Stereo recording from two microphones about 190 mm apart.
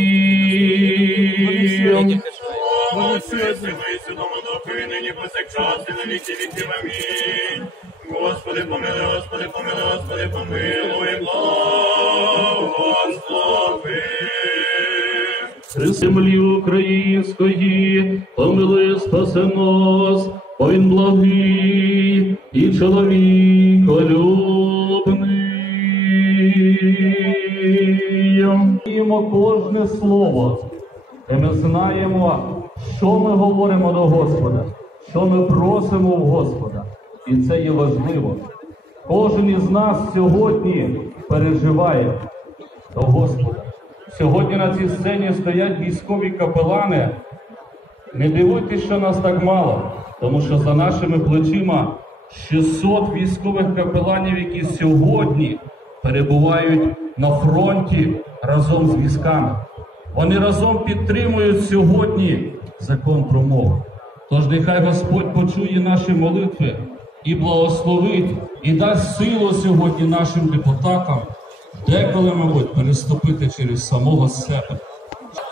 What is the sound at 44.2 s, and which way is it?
A man's voice, 40° right (ahead or behind).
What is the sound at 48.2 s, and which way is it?
A man's voice, 40° right (ahead or behind).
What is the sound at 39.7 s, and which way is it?
A man's voice, 25° right (ahead or behind).